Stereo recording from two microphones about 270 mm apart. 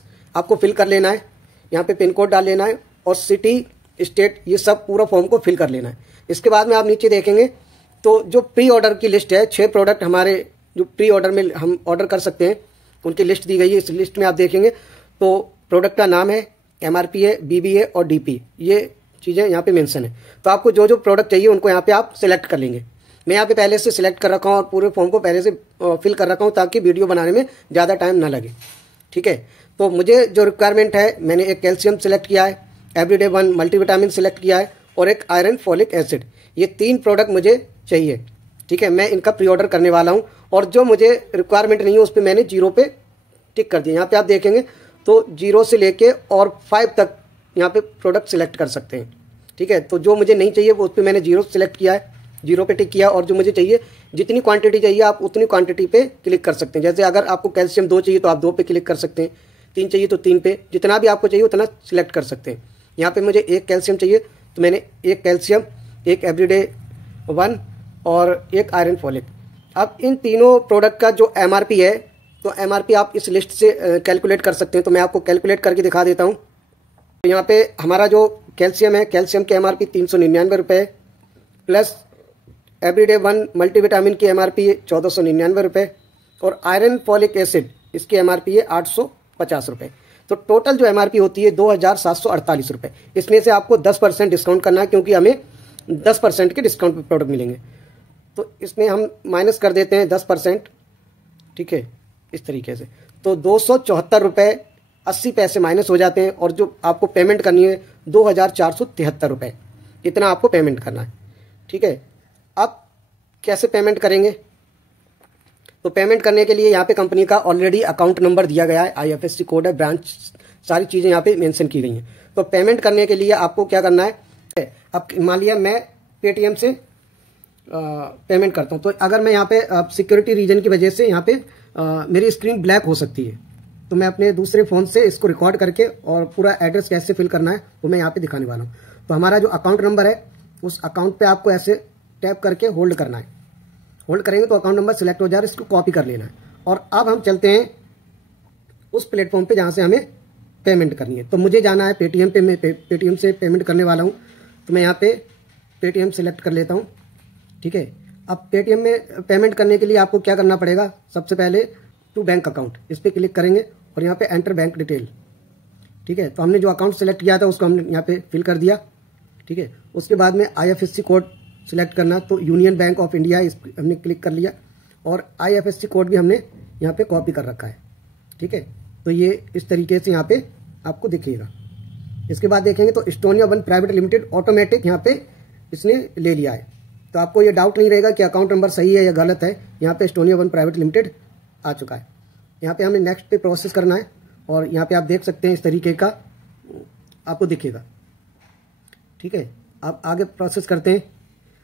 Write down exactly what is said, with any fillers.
आपको फिल कर लेना है। यहाँ पे पिन कोड डाल लेना है और सिटी, स्टेट, ये सब पूरा फॉर्म को फिल कर लेना है। इसके बाद में आप नीचे देखेंगे तो जो प्री ऑर्डर की लिस्ट है, छह प्रोडक्ट हमारे जो प्री ऑर्डर में हम ऑर्डर कर सकते हैं उनकी लिस्ट दी गई है। इस लिस्ट में आप देखेंगे तो प्रोडक्ट का नाम है, एमआरपी है, बीबी है और डीपी, ये चीज़ें यहाँ पे मेंशन है। तो आपको जो जो प्रोडक्ट चाहिए उनको यहाँ पे आप सिलेक्ट कर लेंगे। मैं यहाँ पे पहले से सिलेक्ट कर रखा हूँ और पूरे फॉर्म को पहले से फिल कर रखा हूँ ताकि वीडियो बनाने में ज़्यादा टाइम ना लगे। ठीक है, तो मुझे जो रिक्वायरमेंट है, मैंने एक कैल्शियम सिलेक्ट किया है, एवरीडे वन मल्टीविटामिन सिलेक्ट किया है और एक आयरन फॉलिक एसिड, ये तीन प्रोडक्ट मुझे चाहिए। ठीक है, मैं इनका प्री ऑर्डर करने वाला हूँ और जो मुझे रिक्वायरमेंट नहीं है उस पर मैंने जीरो पे टिक कर दिया। यहाँ पे आप देखेंगे तो जीरो से लेके और फाइव तक यहाँ पे प्रोडक्ट सिलेक्ट कर सकते हैं। ठीक है, तो जो मुझे नहीं चाहिए वो उस पर मैंने जीरो सिलेक्ट किया है, जीरो पे टिक किया, और जो मुझे चाहिए, जितनी क्वांटिटी चाहिए आप उतनी क्वांटिटी पे क्लिक कर सकते हैं। जैसे अगर आपको कैल्शियम दो चाहिए तो आप दो पे क्लिक कर सकते हैं, तीन चाहिए तो तीन पे, जितना भी आपको चाहिए उतना सिलेक्ट कर सकते हैं। यहाँ पे मुझे एक कैल्शियम चाहिए तो मैंने एक कैल्शियम, एक एवरीडे वन और एक आयरन फॉलिक। अब इन तीनों प्रोडक्ट का जो एमआरपी है तो एमआरपी आप इस लिस्ट से कैलकुलेट कर सकते हैं। तो मैं आपको कैलकुलेट करके दिखा देता हूँ। तो यहाँ पे हमारा जो कैल्शियम है, कैल्शियम की एमआरपी तीन सौ निन्यानवे रुपये प्लस एवरीडे वन मल्टीविटामिन की एमआरपी चौदह सौ निन्यानवे रुपये और आयरन फॉलिक एसिड इसकी एमआरपी है आठ सौ पचास रुपये। तो टोटल जो एमआरपी होती है दो हज़ार सात सौ अड़तालीस रुपये। इसमें से आपको दस परसेंट डिस्काउंट करना है क्योंकि हमें दस परसेंट के डिस्काउंट पे प्रोडक्ट मिलेंगे। तो इसमें हम माइनस कर देते हैं दस परसेंट। ठीक है, इस तरीके से तो दो सौ चौहत्तर रुपये अस्सी पैसे माइनस हो जाते हैं और जो आपको पेमेंट करनी है दो हज़ार चार सौ तिहत्तर रुपये, इतना आपको पेमेंट करना है। ठीक है, अब कैसे पेमेंट करेंगे? तो पेमेंट करने के लिए यहाँ पे कंपनी का ऑलरेडी अकाउंट नंबर दिया गया है, आईएफएससी कोड है, ब्रांच, सारी चीज़ें यहाँ पे मेंशन की गई हैं। तो पेमेंट करने के लिए आपको क्या करना है, अब मान लिया मैं पेटीएम से आ, पेमेंट करता हूँ। तो अगर मैं यहाँ पे सिक्योरिटी रीजन की वजह से यहाँ पे आ, मेरी स्क्रीन ब्लैक हो सकती है, तो मैं अपने दूसरे फ़ोन से इसको रिकॉर्ड करके और पूरा एड्रेस कैसे फिल करना है वो मैं यहाँ पे दिखाने वाला हूँ। तो हमारा जो अकाउंट नंबर है उस अकाउंट पे आपको ऐसे टैप करके होल्ड करना है। होल्ड करेंगे तो अकाउंट नंबर सिलेक्ट हो जाए, इसको कॉपी कर लेना है। और अब हम चलते हैं उस प्लेटफॉर्म पे जहाँ से हमें पेमेंट करनी है। तो मुझे जाना है पेटीएम पे, मैं पे, पेटीएम से पेमेंट करने वाला हूँ। तो मैं यहाँ पे पेटीएम सेलेक्ट कर लेता हूँ। ठीक है, अब पेटीएम में पेमेंट करने के लिए आपको क्या करना पड़ेगा, सबसे पहले टू बैंक अकाउंट, इस पर क्लिक करेंगे और यहाँ पे एंटर बैंक डिटेल। ठीक है, तो हमने जो अकाउंट सेलेक्ट किया था उसको हमने यहाँ पे फिल कर दिया। ठीक है, उसके बाद में आईएफएससी कोड सिलेक्ट करना, तो यूनियन बैंक ऑफ इंडिया इस हमने क्लिक कर लिया और आईएफएससी कोड भी हमने यहाँ पे कॉपी कर रखा है। ठीक है, तो ये इस तरीके से यहाँ पे आपको दिखेगा। इसके बाद देखेंगे तो Estonia one private limited automatic यहाँ पे इसने ले लिया है। तो आपको ये डाउट नहीं रहेगा कि अकाउंट नंबर सही है या गलत है, यहाँ पे एस्टोनिया वन प्राइवेट लिमिटेड आ चुका है। यहाँ पे हमें नेक्स्ट पे प्रोसेस करना है और यहाँ पे आप देख सकते हैं इस तरीके का आपको दिखेगा। ठीक है, आप आगे प्रोसेस करते हैं।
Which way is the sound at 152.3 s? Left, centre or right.
Centre.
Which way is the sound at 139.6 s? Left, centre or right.
Left.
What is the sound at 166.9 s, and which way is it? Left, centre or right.
Speech, centre.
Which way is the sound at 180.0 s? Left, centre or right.
Centre.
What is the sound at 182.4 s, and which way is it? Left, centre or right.
Speech, centre.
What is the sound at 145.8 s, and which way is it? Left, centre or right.
Speech, centre.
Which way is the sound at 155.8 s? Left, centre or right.
Centre.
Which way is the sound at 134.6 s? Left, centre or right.
Centre.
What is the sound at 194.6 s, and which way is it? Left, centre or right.
Speech, centre.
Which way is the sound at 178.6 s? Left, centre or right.
Centre.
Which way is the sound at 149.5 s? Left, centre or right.
Centre.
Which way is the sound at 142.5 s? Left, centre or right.
Centre.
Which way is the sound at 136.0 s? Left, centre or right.
Left.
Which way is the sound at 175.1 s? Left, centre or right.
Centre.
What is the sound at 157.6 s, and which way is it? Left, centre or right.
Speech, centre.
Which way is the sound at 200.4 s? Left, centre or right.
Centre.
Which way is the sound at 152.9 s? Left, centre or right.
Left.